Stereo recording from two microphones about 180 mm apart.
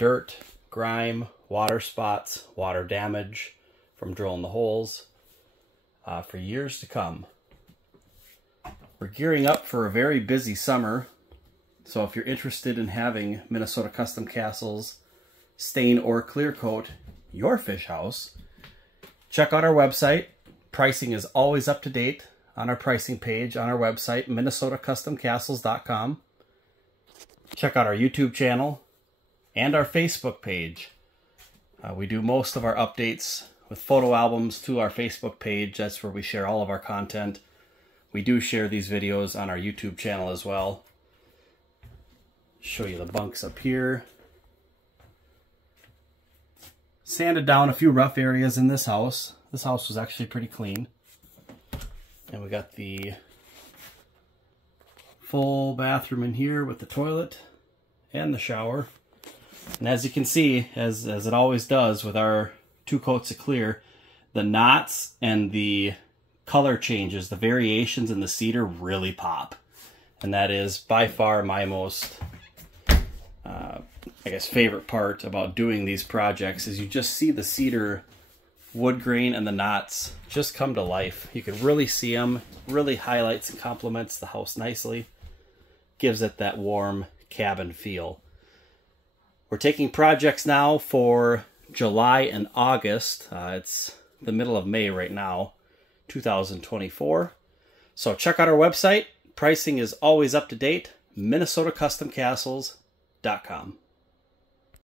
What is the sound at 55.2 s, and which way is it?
Speech, 15° left (ahead or behind).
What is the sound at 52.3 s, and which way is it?
Speech, centre (ahead or behind).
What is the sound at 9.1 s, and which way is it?
Speech, 15° right (ahead or behind).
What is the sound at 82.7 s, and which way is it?
Speech, centre (ahead or behind).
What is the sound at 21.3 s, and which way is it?
Speech, 20° right (ahead or behind).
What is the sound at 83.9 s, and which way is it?
Speech, 15° right (ahead or behind).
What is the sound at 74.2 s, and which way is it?
Speech, centre (ahead or behind).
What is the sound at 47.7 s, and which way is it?
Speech, 20° right (ahead or behind).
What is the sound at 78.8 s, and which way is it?
Speech, centre (ahead or behind).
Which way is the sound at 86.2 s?
10° right (ahead or behind).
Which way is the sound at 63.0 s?
Centre (ahead or behind).